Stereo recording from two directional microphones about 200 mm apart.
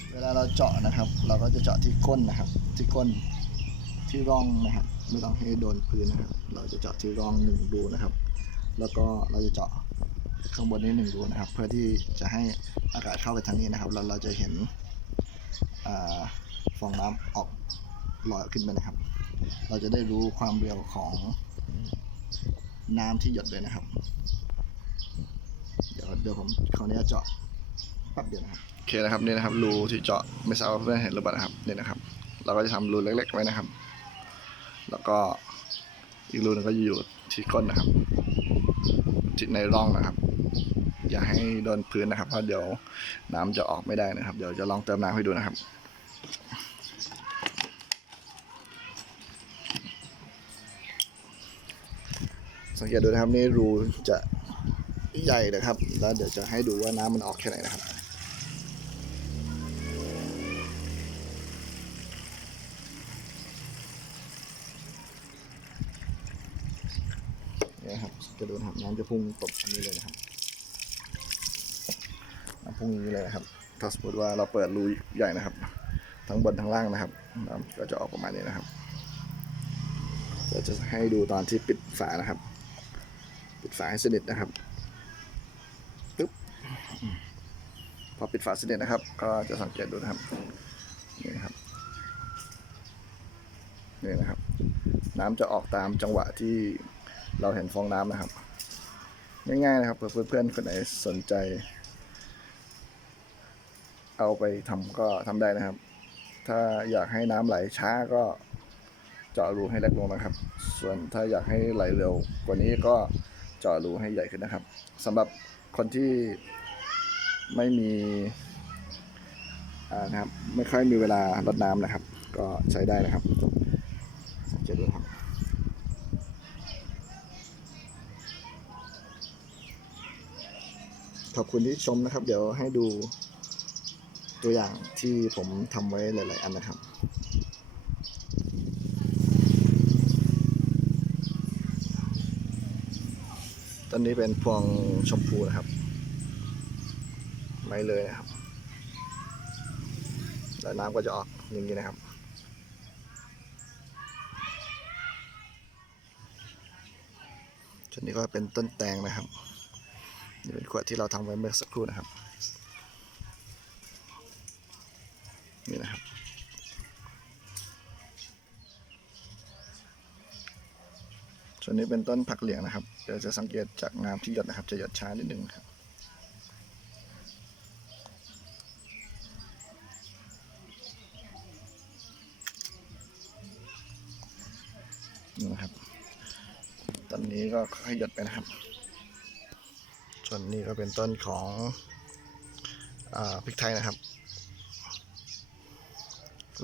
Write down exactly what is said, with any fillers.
เวลาเราเจาะนะครับเราก็จะเจาะที่ก้นนะครับที่ก้นที่ร่องนะครับไม่ต้องให้โดนพื้นนะครับเราจะเจาะที่ร่องหนึ่งรูนะครับแล้วก็เราจะเจาะข้างบนนี้หนึ่งรูนะครับเพื่อที่จะให้อากาศเข้าไปทางนี้นะครับแล้วเราจะเห็นฟองน้ำออกลอยขึ้นไปนะครับเราจะได้รู้ความเร็วของน้ำที่หยดเลยนะครับเดี๋ยวเดี๋ยวผมขออนุญาตเจาะแป๊บเดียวนะครับโอเคนะครับนี่นะครับรูที่เจาะไม่ทราบว่าเพื่อนเห็นหรือเปล่านะครับนี่นะครับเราก็จะทำรูเล็กๆไว้นะครับแล้วก็อีกรูนึงก็อยู่ที่ก้นนะครับที่ในร่องนะครับอย่าให้โดนพื้นนะครับเพราะเดี๋ยวน้ำจะออกไม่ได้นะครับเดี๋ยวจะลองเติมน้ำให้ดูนะครับสังเกตดูนะครับนี่รูจะใหญ่นะครับแล้วเดี๋ยวจะให้ดูว่าน้ำมันออกแค่ไหนนะครับนี่ครับจะดูนะครับน้ำจะพุ่งตกอันนี้เลยนะครับน้ำพุ่งอย่างนี้เลยนะครับถ้าสมมติว่าเราเปิดรูใหญ่นะครับทั้งบนทั้งล่างนะครับน้ำก็จะออกประมาณนี้นะครับเราจะให้ดูตอนที่ปิดฝานะครับปิดฝาให้สนิทนะครับปึ๊บพอปิดฝาสนิทนะครับก็จะสังเกตดูนะครับนี่นะครับนี่นะครับน้ำจะออกตามจังหวะที่เราเห็นฟองน้ำนะครับง่ายๆนะครับเพื่อนเพื่อนคนไหนสนใจเอาไปทำก็ทำได้นะครับถ้าอยากให้น้ำไหลช้าก็เจาะรูให้เล็กลงนะครับส่วนถ้าอยากให้ไหลเร็วกว่านี้ก็เจาะรูให้ใหญ่ขึ้นนะครับสำหรับคนที่ไม่มีอ่านะครับไม่ค่อยมีเวลารดน้ำนะครับก็ใช้ได้นะครับสังเกตดูครับขอบคุณที่ชมนะครับเดี๋ยวให้ดูตัวอย่างที่ผมทำไว้หลายๆอันนะครับต้นนี้เป็นพวงชมพูนะครับไม่เลยนะครับแล้วน้ำก็จะออกอย่างนี้นะครับต้นนี้ก็เป็นต้นแตงนะครับนี่เป็นขวดที่เราทำไว้เมื่อสักครู่นะครับนี่นะครับส่วนนี้เป็นต้นผักเหลียงนะครับเดี๋ยวจะสังเกตจากน้ำที่หยดนะครับจะหยดช้านิดนึงครับนี่นะครับต้นนี้ก็ค่อยหยดไปนะครับส่วนนี้ก็เป็นต้นของพริกไทยนะครับ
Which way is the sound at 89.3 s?
Centre (ahead or behind).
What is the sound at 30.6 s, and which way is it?
Speech, 10° right (ahead or behind).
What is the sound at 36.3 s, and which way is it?
Speech, 5° left (ahead or behind).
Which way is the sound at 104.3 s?
15° left (ahead or behind).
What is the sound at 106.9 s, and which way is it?
Speech, 20° left (ahead or behind).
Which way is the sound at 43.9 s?
15° left (ahead or behind).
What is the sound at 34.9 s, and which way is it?
Speech, centre (ahead or behind).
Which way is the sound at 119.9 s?
15° left (ahead or behind).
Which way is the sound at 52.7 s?
10° right (ahead or behind).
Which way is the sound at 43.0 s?
20° left (ahead or behind).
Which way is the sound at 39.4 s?
5° left (ahead or behind).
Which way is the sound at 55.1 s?
25° right (ahead or behind).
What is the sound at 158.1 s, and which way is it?
Speech, centre (ahead or behind).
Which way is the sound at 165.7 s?
Centre (ahead or behind).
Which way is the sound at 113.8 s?
20° left (ahead or behind).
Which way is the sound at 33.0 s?
5° left (ahead or behind).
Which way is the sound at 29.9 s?
5° left (ahead or behind).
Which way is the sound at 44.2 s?
5° left (ahead or behind).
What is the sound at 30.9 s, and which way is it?
Speech, 5° left (ahead or behind).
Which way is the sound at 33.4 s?
5° right (ahead or behind).